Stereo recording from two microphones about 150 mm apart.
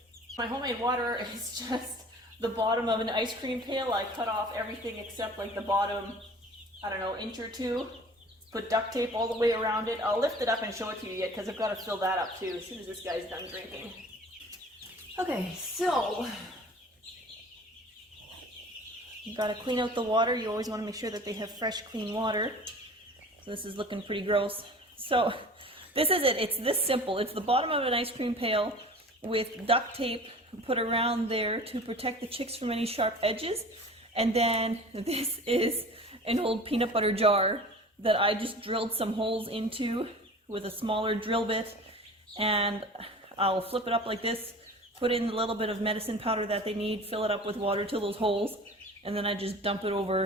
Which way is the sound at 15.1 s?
15° right (ahead or behind).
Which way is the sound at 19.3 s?
30° right (ahead or behind).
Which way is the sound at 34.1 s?
45° right (ahead or behind).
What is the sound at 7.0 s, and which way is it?
Speech, 25° right (ahead or behind).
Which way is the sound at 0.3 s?
25° right (ahead or behind).